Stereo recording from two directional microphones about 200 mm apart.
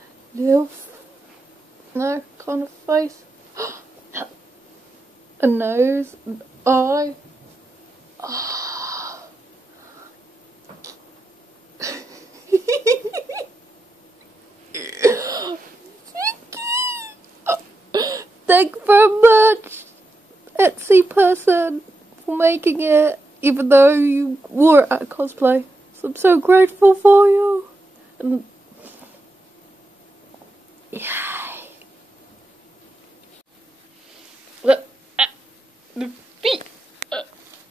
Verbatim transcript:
Little, no, kind of face, a nose, an eye. Oh. Thank you very much, Etsy person, for making it, even though you wore it at cosplay. So I'm so grateful for you. And yay. Look at the feet.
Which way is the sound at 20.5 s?
10° right (ahead or behind).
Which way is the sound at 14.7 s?
15° right (ahead or behind).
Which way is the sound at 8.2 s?
15° right (ahead or behind).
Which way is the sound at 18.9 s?
10° right (ahead or behind).